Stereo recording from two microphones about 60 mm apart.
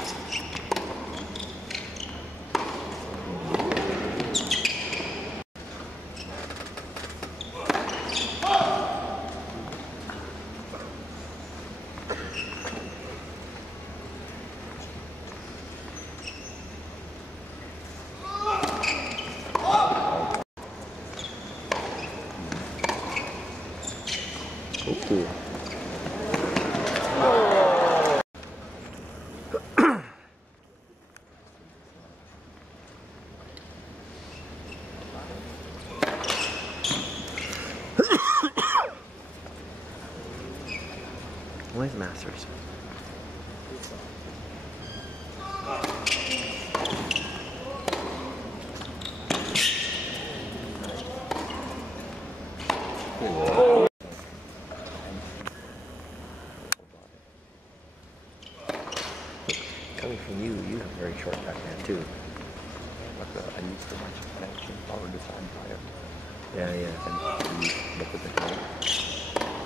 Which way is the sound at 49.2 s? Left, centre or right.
Centre.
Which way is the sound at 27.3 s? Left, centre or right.
Left.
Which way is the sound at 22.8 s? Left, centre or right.
Centre.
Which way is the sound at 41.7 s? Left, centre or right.
Centre.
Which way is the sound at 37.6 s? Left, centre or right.
Right.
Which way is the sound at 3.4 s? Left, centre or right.
Centre.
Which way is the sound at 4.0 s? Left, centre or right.
Centre.